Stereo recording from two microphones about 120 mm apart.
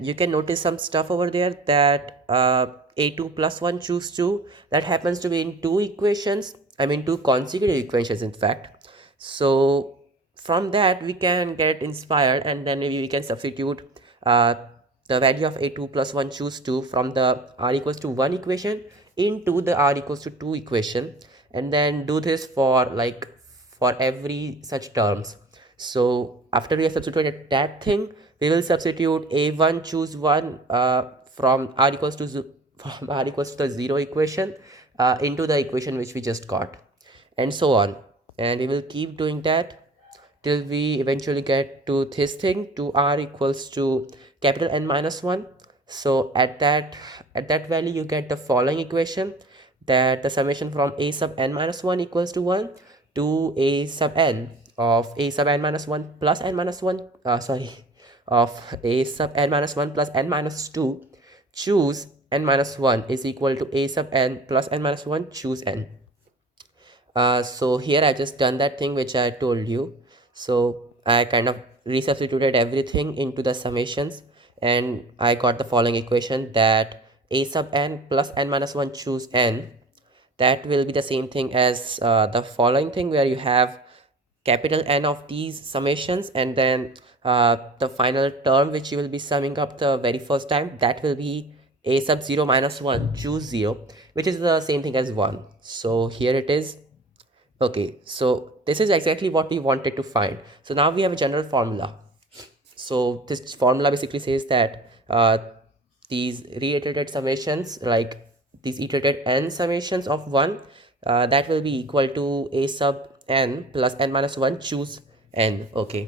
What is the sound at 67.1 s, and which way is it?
Speech, 40° right (ahead or behind).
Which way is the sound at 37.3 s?
45° right (ahead or behind).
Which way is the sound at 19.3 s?
20° right (ahead or behind).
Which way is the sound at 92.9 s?
40° right (ahead or behind).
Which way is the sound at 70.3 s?
35° right (ahead or behind).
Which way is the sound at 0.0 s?
45° right (ahead or behind).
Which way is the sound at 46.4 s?
40° right (ahead or behind).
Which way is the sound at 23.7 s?
30° right (ahead or behind).